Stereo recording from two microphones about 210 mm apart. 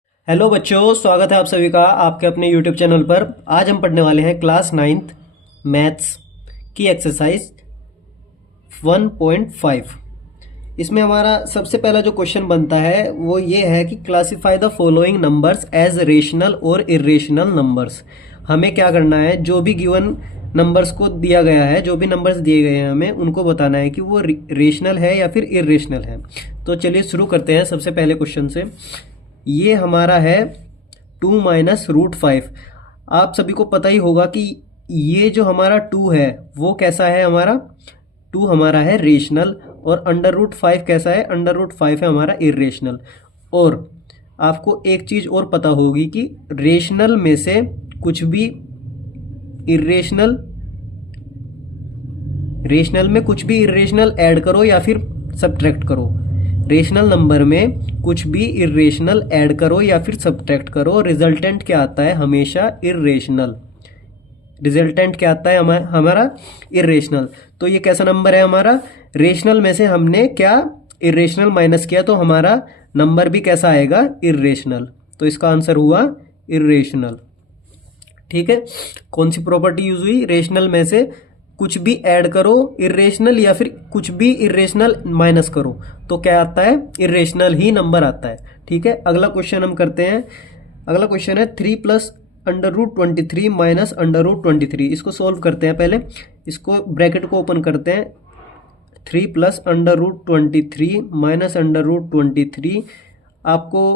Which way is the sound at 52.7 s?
50° left (ahead or behind).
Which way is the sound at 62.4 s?
50° left (ahead or behind).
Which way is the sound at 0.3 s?
35° left (ahead or behind).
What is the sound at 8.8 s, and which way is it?
Speech, 35° left (ahead or behind).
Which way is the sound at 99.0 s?
45° left (ahead or behind).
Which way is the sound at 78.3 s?
45° left (ahead or behind).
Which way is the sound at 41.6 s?
50° left (ahead or behind).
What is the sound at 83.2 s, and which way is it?
Speech, 45° left (ahead or behind).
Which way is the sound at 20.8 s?
50° left (ahead or behind).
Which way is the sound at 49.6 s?
50° left (ahead or behind).